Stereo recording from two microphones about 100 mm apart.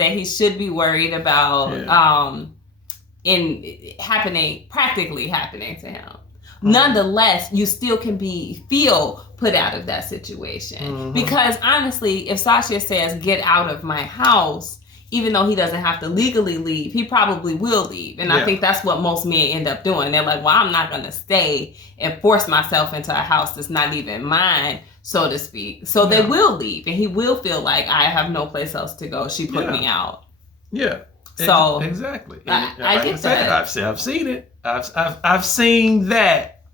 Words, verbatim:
that he should be worried about yeah. um, in happening, practically happening to him. Mm-hmm. Nonetheless, you still can be feel put out of that situation. Mm-hmm. Because honestly, if Sasha says, get out of my house, even though he doesn't have to legally leave, he probably will leave. And yeah. I think that's what most men end up doing. They're like, well, I'm not going to stay and force myself into a house that's not even mine, so to speak. So yeah. they will leave. And he will feel like, I have no place else to go. She put yeah. me out. Yeah. So exactly. I, I like get I said, that. I've, I've seen it. I've, I've, I've seen that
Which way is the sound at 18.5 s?
35° left (ahead or behind).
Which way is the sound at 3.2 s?
45° left (ahead or behind).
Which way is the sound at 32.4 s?
40° left (ahead or behind).